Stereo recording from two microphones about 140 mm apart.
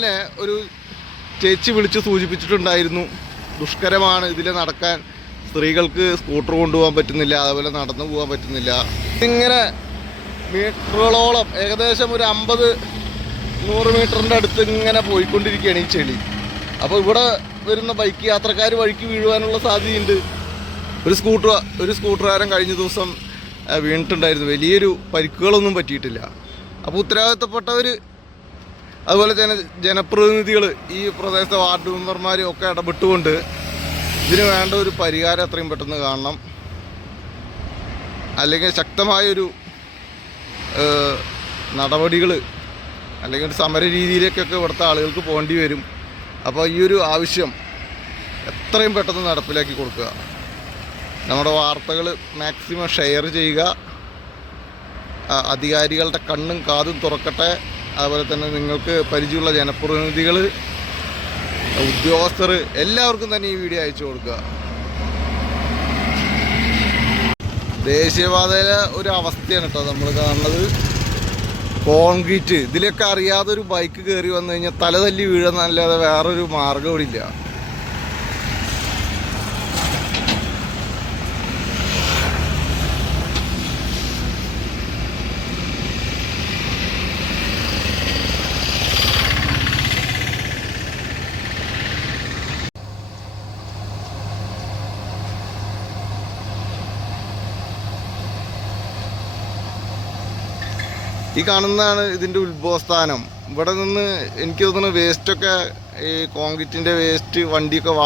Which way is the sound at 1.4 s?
10° right (ahead or behind).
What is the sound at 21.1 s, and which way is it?
Speech, 10° right (ahead or behind).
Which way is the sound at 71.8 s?
15° right (ahead or behind).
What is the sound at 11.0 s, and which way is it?
Speech, 10° right (ahead or behind).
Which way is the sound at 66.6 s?
90° right.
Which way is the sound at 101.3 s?
15° right (ahead or behind).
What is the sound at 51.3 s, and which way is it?
Speech, 15° right (ahead or behind).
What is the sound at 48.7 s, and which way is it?
Speech, 15° right (ahead or behind).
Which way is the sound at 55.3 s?
15° right (ahead or behind).